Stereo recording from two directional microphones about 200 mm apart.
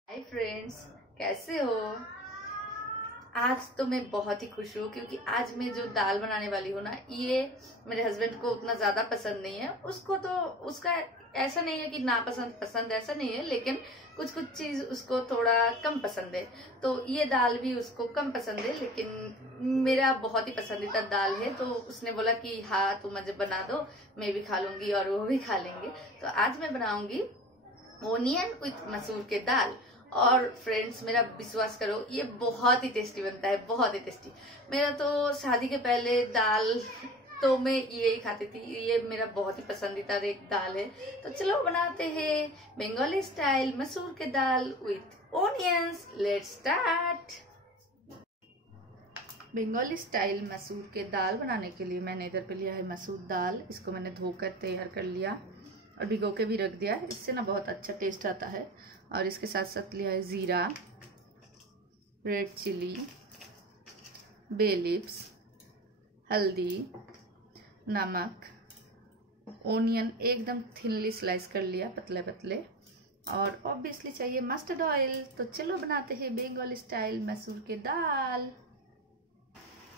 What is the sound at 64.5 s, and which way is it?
A woman's voice, 50° right (ahead or behind).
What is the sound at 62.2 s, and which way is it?
A woman's voice, 50° right (ahead or behind).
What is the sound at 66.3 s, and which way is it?
A woman's voice, 50° right (ahead or behind).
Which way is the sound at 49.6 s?
40° right (ahead or behind).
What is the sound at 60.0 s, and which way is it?
A woman's voice, 50° right (ahead or behind).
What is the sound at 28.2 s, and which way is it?
Speech, centre (ahead or behind).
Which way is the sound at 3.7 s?
Centre (ahead or behind).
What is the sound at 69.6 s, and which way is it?
A woman's voice, 50° right (ahead or behind).